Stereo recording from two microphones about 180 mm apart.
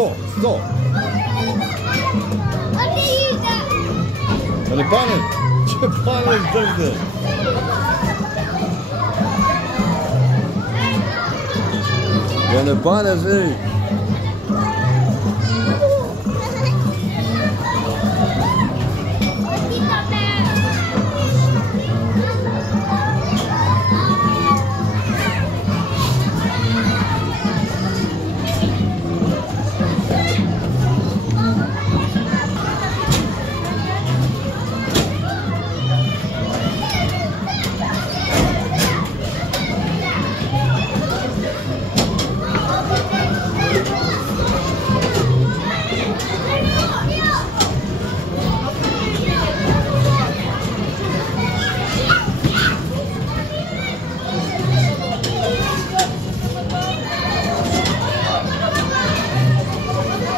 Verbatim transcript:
Stop. Ale panem, czy panem drgnę? Ale panem, wy!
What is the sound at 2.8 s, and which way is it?
Children playing, 15° left (ahead or behind).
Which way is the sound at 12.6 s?
25° right (ahead or behind).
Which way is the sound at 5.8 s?
35° right (ahead or behind).